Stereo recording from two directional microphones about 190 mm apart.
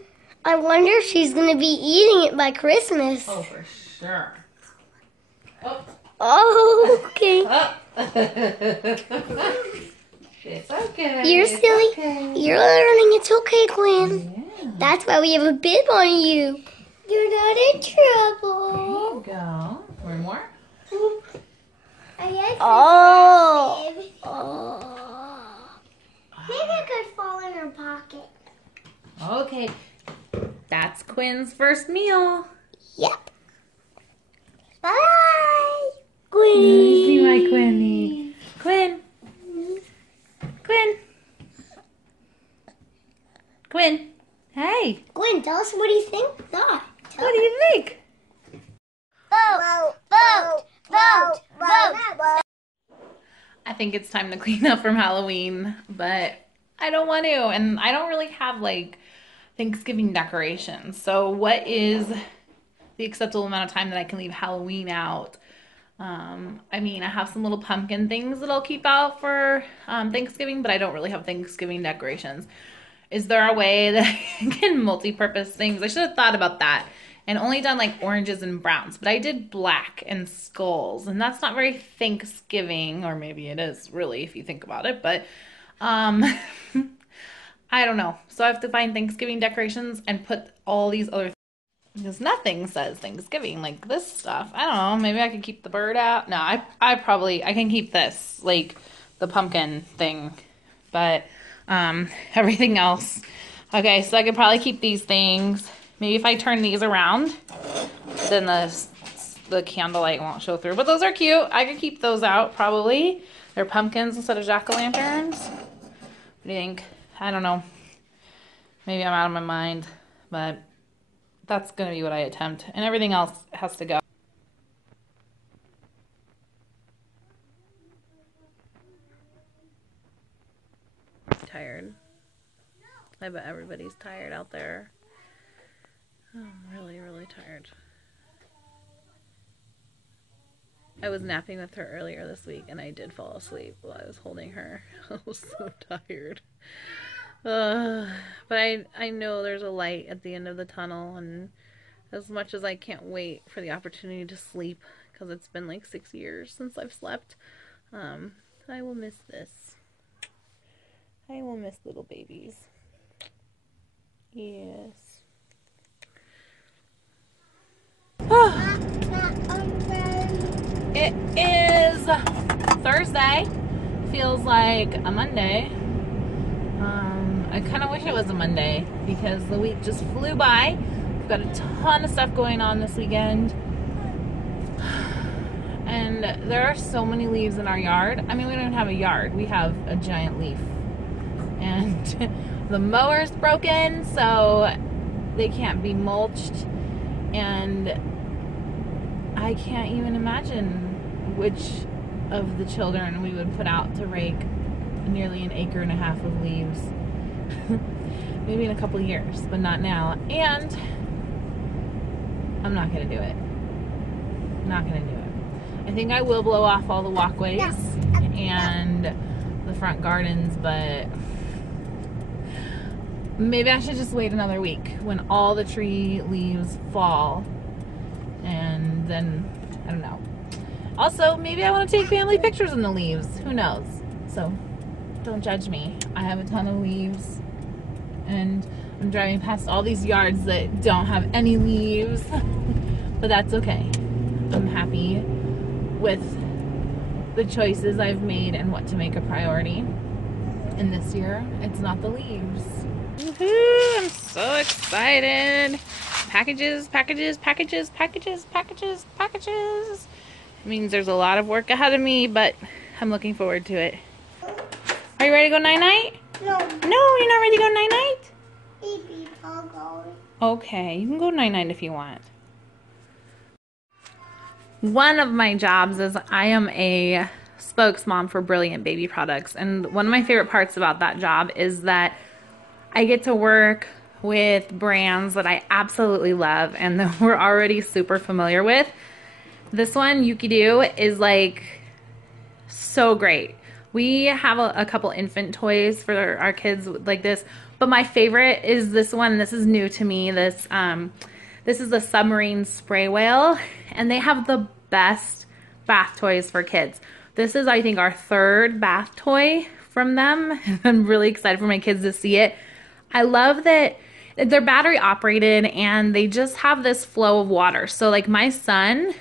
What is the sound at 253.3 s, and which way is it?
Speech, 5° left (ahead or behind).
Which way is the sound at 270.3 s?
Centre (ahead or behind).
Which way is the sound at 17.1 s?
45° left (ahead or behind).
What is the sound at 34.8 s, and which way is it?
Babbling, 10° left (ahead or behind).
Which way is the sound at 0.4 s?
5° right (ahead or behind).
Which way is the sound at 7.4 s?
30° right (ahead or behind).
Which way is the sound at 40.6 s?
10° right (ahead or behind).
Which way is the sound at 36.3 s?
25° left (ahead or behind).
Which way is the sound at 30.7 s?
50° right (ahead or behind).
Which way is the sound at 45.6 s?
30° left (ahead or behind).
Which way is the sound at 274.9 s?
5° right (ahead or behind).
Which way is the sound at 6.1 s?
5° right (ahead or behind).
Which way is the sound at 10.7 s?
35° right (ahead or behind).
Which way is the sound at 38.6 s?
10° right (ahead or behind).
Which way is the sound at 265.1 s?
Centre (ahead or behind).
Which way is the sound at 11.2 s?
5° right (ahead or behind).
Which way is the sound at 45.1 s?
25° left (ahead or behind).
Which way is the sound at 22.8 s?
Centre (ahead or behind).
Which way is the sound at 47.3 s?
10° right (ahead or behind).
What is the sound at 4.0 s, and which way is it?
Speech, 25° right (ahead or behind).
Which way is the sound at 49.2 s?
Centre (ahead or behind).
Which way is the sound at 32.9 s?
25° left (ahead or behind).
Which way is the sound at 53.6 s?
Centre (ahead or behind).